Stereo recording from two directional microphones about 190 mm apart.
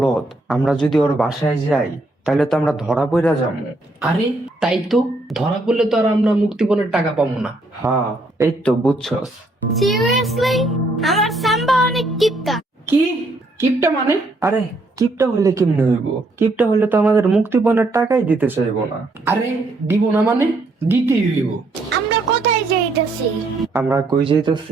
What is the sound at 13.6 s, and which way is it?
A woman's voice, 15° right (ahead or behind).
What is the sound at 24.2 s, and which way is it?
Speech, 25° right (ahead or behind).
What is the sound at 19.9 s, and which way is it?
Speech, 10° right (ahead or behind).